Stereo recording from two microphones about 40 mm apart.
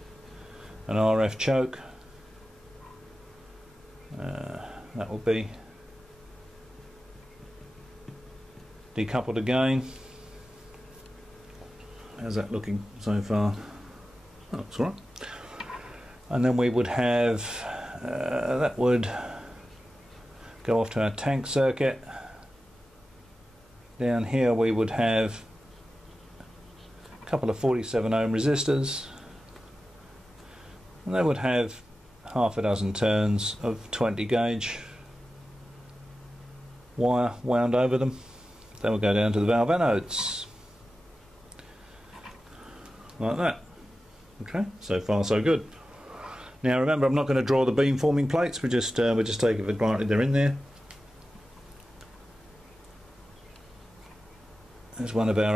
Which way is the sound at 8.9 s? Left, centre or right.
Centre.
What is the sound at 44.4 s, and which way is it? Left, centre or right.
Speech, centre.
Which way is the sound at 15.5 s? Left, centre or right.
Centre.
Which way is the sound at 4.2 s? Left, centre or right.
Centre.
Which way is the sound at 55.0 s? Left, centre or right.
Centre.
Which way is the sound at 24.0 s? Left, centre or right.
Centre.